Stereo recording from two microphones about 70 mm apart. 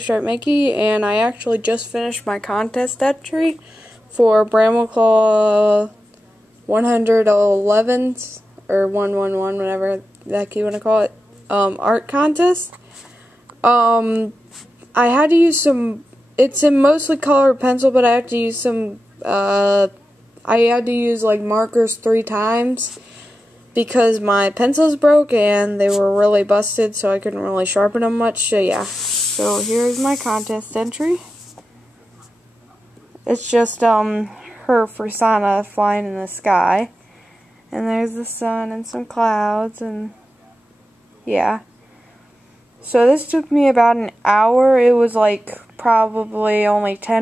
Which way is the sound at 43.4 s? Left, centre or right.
Centre.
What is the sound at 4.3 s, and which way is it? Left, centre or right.
Speech, centre.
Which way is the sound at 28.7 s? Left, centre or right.
Centre.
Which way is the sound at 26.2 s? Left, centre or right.
Right.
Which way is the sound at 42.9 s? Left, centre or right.
Centre.